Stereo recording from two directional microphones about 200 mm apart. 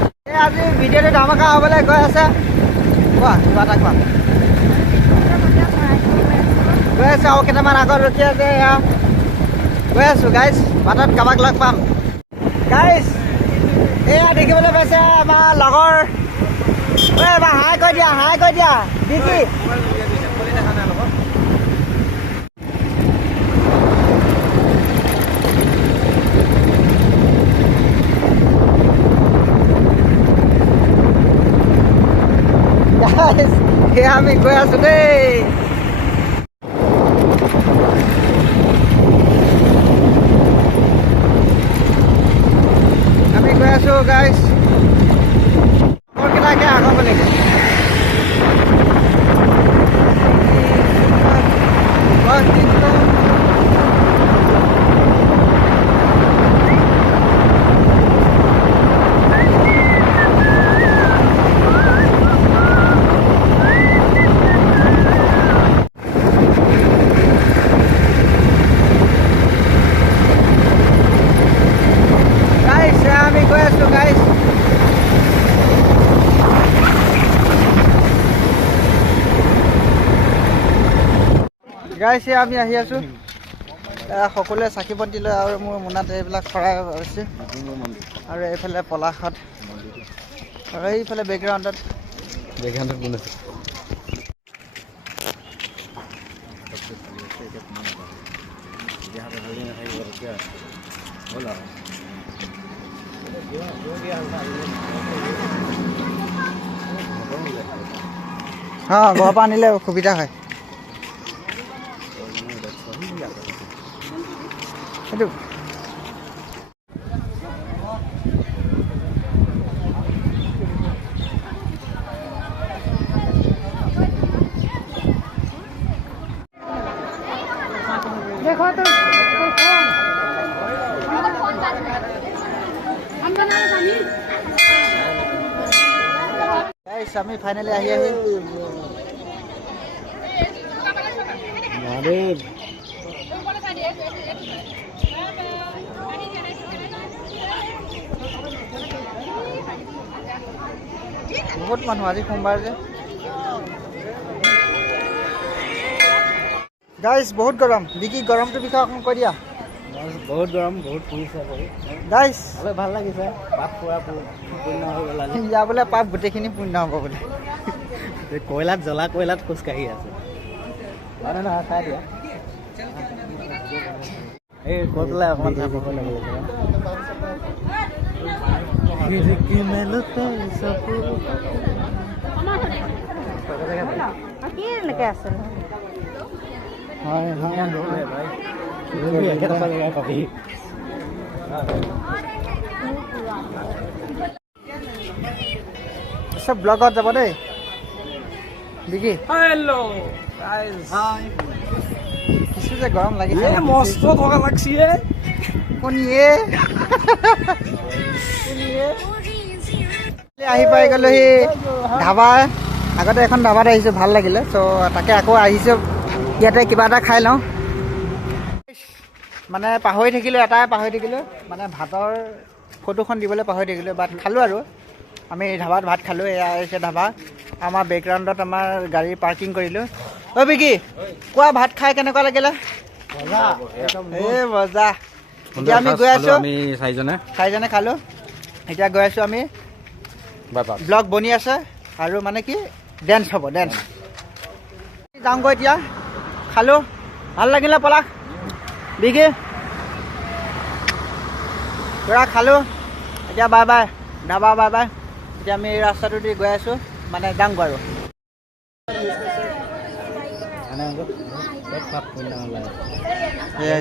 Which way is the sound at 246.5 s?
5° left (ahead or behind).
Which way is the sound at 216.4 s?
10° right (ahead or behind).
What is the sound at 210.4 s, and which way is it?
Speech, 5° right (ahead or behind).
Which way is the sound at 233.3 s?
25° left (ahead or behind).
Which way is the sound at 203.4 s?
20° left (ahead or behind).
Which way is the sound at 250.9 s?
20° left (ahead or behind).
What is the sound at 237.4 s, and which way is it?
Speech, centre (ahead or behind).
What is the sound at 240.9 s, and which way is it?
Speech, centre (ahead or behind).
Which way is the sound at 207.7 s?
60° left (ahead or behind).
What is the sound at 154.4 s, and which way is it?
Bell, 30° right (ahead or behind).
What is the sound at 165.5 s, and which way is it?
A man's voice, centre (ahead or behind).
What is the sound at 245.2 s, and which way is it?
Speech, 5° right (ahead or behind).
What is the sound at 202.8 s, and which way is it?
Speech, 5° right (ahead or behind).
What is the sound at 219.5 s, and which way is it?
Speech, centre (ahead or behind).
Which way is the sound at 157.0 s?
10° left (ahead or behind).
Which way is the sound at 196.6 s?
10° right (ahead or behind).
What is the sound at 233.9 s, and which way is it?
Speech, centre (ahead or behind).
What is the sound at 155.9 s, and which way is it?
Music, 50° right (ahead or behind).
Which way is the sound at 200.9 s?
Centre (ahead or behind).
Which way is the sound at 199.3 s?
5° left (ahead or behind).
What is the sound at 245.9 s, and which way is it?
Vehicle, 20° left (ahead or behind).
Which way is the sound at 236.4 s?
25° right (ahead or behind).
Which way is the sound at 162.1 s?
10° left (ahead or behind).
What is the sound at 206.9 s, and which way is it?
Speech, centre (ahead or behind).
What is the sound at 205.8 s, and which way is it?
Speech, centre (ahead or behind).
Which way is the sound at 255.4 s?
5° right (ahead or behind).